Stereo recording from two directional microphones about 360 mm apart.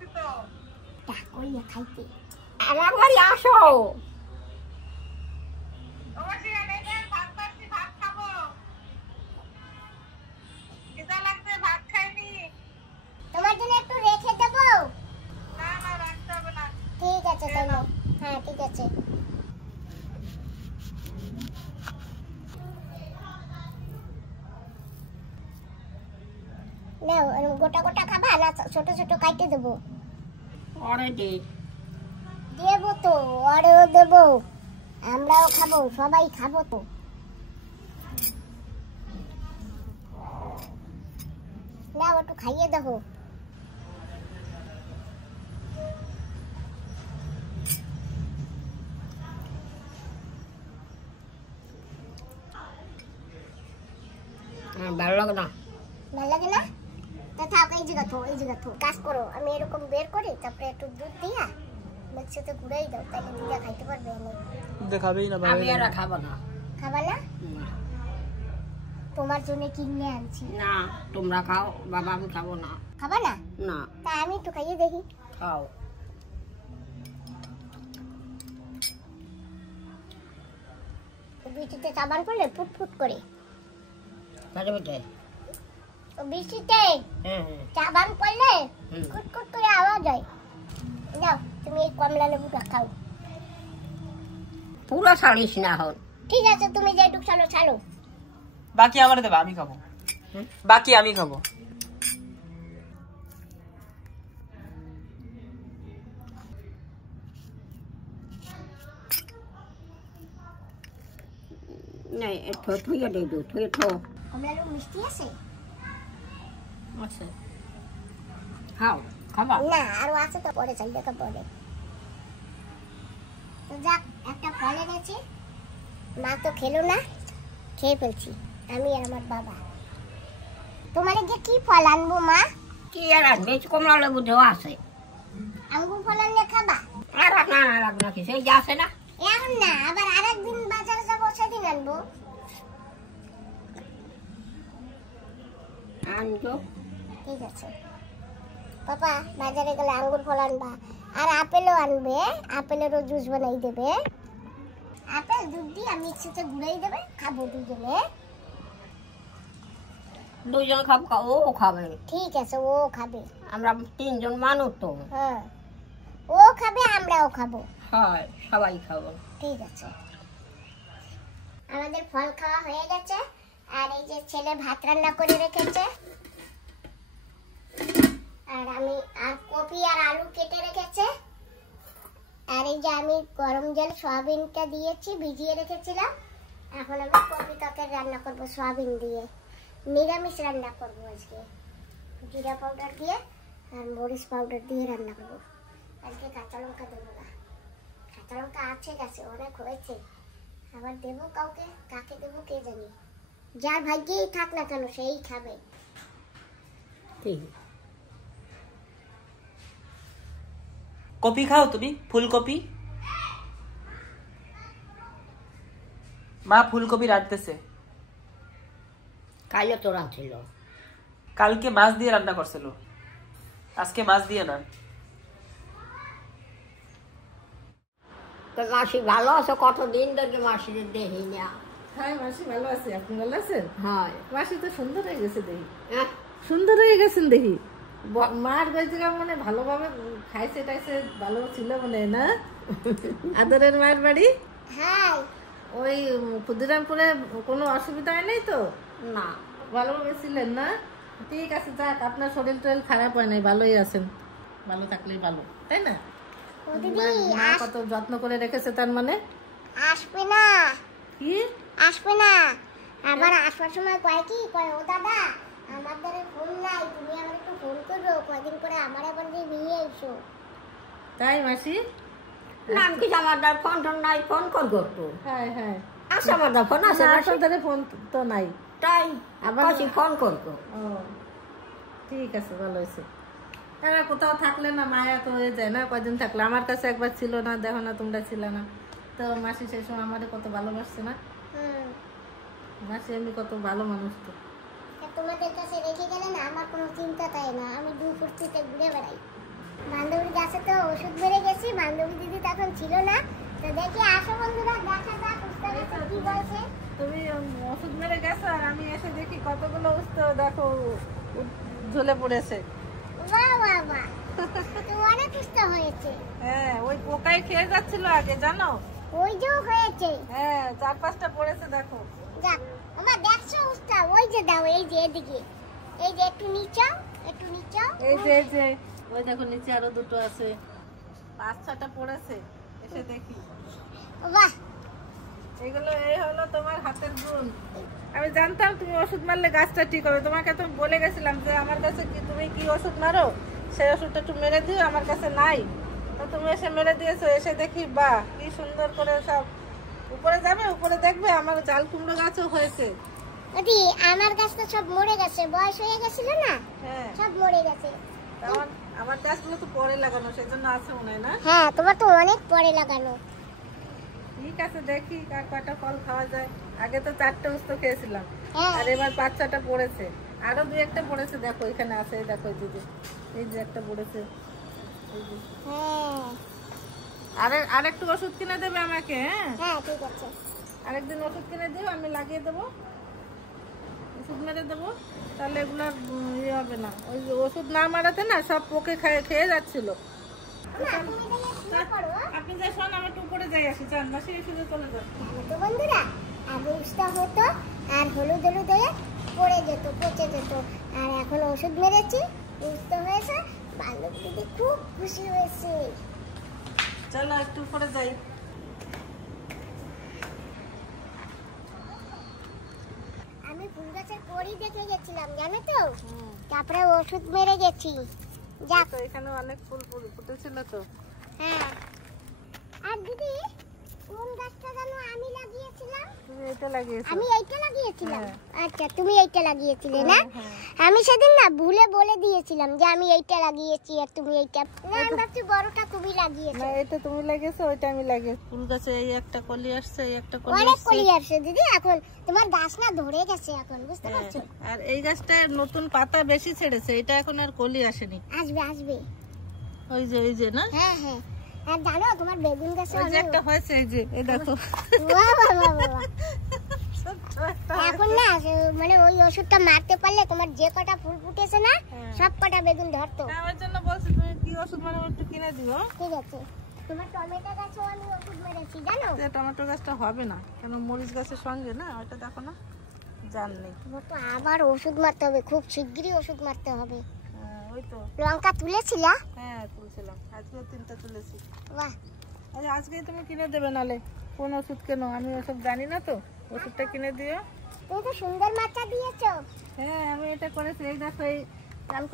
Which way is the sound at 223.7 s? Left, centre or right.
Centre.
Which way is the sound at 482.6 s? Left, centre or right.
Left.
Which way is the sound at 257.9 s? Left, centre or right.
Centre.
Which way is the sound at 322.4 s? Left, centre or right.
Left.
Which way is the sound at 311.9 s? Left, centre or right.
Centre.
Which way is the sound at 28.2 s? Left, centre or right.
Centre.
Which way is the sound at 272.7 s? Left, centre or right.
Centre.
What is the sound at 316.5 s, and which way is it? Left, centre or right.
A woman's voice, centre.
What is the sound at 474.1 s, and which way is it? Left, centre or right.
Speech, left.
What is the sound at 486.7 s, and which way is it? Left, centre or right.
Speech, left.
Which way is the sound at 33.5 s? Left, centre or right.
Centre.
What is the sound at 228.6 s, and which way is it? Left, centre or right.
A woman's voice, centre.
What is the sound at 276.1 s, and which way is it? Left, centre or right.
A child's voice, centre.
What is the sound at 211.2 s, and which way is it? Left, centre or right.
A woman's voice, centre.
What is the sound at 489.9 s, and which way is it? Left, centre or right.
Speech, centre.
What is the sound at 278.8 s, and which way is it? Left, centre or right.
Speech, centre.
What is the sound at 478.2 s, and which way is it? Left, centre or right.
A child's voice, centre.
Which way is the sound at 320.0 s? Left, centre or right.
Centre.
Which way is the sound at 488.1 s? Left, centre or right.
Centre.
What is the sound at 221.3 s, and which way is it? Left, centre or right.
A woman's voice, centre.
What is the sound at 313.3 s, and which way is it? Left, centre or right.
A child's voice, left.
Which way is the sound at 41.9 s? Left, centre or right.
Centre.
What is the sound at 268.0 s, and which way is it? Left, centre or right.
A child's voice, centre.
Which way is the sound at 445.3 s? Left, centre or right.
Left.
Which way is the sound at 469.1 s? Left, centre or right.
Left.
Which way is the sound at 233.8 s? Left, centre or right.
Centre.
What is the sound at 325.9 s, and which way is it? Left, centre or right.
A child's voice, centre.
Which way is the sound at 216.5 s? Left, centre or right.
Centre.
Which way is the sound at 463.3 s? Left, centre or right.
Centre.